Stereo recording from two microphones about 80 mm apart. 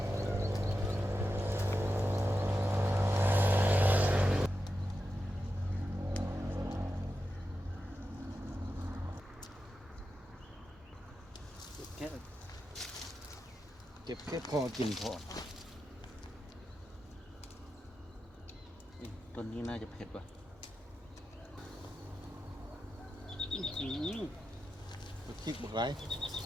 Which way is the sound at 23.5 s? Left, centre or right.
Centre.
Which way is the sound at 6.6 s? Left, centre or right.
Right.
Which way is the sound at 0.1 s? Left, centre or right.
Right.